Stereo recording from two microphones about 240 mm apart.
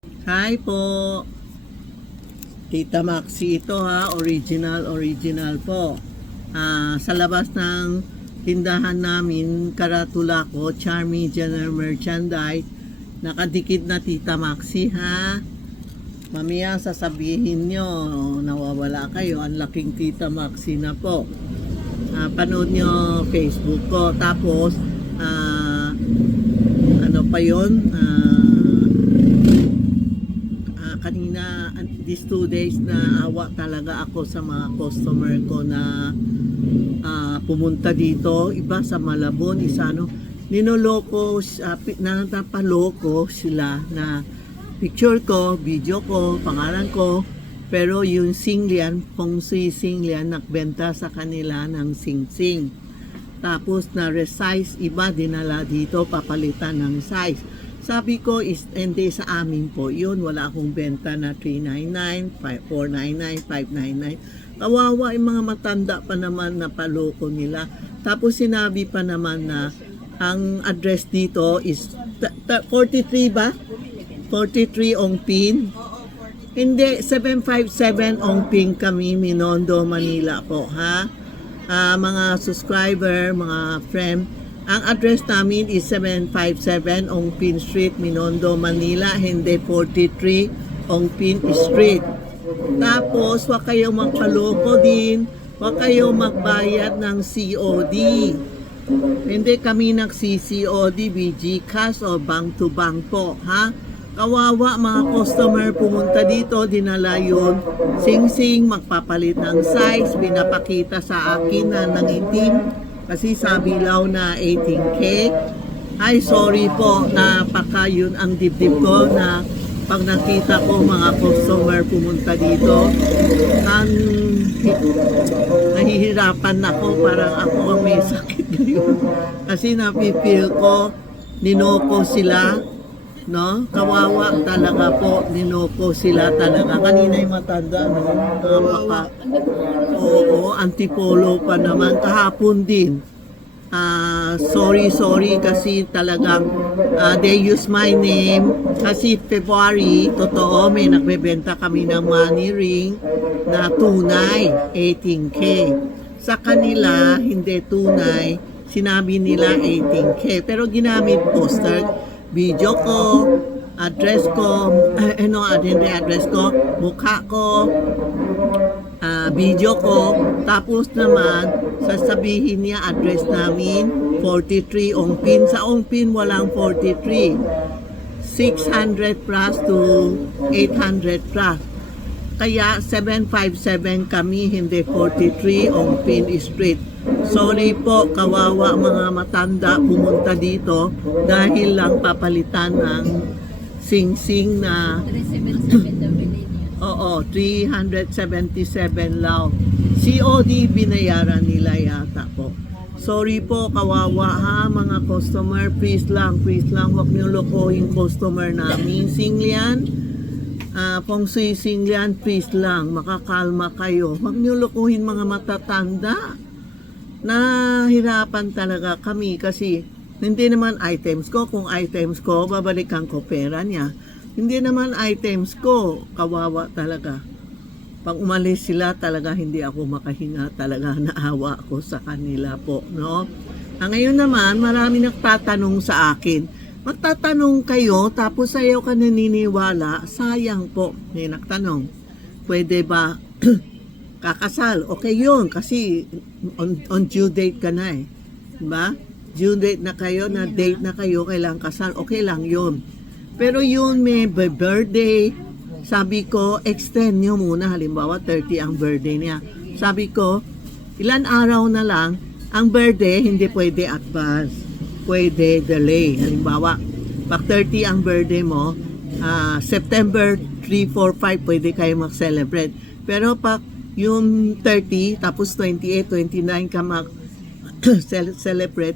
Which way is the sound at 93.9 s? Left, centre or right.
Right.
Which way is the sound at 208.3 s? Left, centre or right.
Centre.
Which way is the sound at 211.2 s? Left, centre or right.
Centre.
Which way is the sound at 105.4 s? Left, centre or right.
Centre.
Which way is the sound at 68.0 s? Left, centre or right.
Centre.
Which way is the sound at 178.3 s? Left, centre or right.
Centre.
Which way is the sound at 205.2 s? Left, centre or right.
Centre.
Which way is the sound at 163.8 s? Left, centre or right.
Centre.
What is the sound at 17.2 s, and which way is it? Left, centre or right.
Speech, centre.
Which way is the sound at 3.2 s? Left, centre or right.
Centre.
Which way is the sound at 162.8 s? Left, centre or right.
Centre.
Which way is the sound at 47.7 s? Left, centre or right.
Centre.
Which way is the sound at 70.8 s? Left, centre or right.
Centre.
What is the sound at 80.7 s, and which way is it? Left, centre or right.
Speech, centre.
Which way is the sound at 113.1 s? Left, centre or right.
Centre.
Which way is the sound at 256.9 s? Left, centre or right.
Centre.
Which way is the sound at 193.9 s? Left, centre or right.
Centre.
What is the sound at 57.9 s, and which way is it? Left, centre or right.
Speech, centre.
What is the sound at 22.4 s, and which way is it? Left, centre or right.
Speech, centre.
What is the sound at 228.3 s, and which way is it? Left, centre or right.
Speech, centre.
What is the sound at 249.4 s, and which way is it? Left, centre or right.
Speech, centre.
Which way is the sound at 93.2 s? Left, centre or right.
Right.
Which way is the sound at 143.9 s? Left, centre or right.
Centre.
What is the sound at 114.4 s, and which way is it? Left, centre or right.
Speech, right.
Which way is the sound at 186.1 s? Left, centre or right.
Centre.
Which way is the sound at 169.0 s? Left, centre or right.
Centre.